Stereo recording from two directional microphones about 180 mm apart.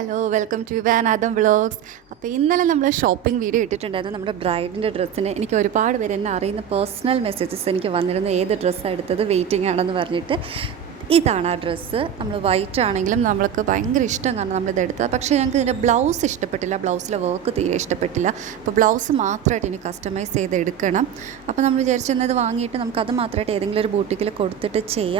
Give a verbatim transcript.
Hello, welcome to വാനാദം vlogs. അപ്പോൾ ഇന്നലെ നമ്മൾ ഷോപ്പിംഗ് വീഡിയോ ഇട്ടിട്ടുണ്ടായിരുന്നു നമ്മുടെ ബ്രൈഡിൻ്റെ ഡ്രസ്സിന്. എനിക്ക് ഒരുപാട് പേര് എന്നെ അറിയുന്ന പേഴ്സണൽ മെസ്സേജസ് എനിക്ക് വന്നിരുന്നു, ഏത് ഡ്രസ്സാണ് എടുത്തത്, വെയിറ്റിംഗ് ആണെന്ന് പറഞ്ഞിട്ട്. ഇതാണ് ആ ഡ്രസ്സ്. നമ്മൾ വൈറ്റ് ആണെങ്കിലും നമ്മൾക്ക് ഭയങ്കര ഇഷ്ടം കാരണം നമ്മളിത് എടുത്തത്. പക്ഷേ ഞങ്ങൾക്ക് ഇതിൻ്റെ ബ്ലൗസ് ഇഷ്ടപ്പെട്ടില്ല, ബ്ലൗസിലെ വർക്ക് തീരെ ഇഷ്ടപ്പെട്ടില്ല. അപ്പോൾ ബ്ലൗസ് മാത്രമായിട്ട് ഇനി കസ്റ്റമൈസ് ചെയ്ത് എടുക്കണം. അപ്പോൾ നമ്മൾ വിചാരിച്ചത് ഇത് വാങ്ങിയിട്ട് നമുക്കത് മാത്രമായിട്ട് ഏതെങ്കിലും ഒരു ബൂട്ടിക്കിൽ കൊടുത്തിട്ട് ചെയ്യാം.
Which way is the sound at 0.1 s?
40° right (ahead or behind).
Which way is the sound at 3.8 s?
30° right (ahead or behind).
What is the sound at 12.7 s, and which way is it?
A woman's voice, 35° right (ahead or behind).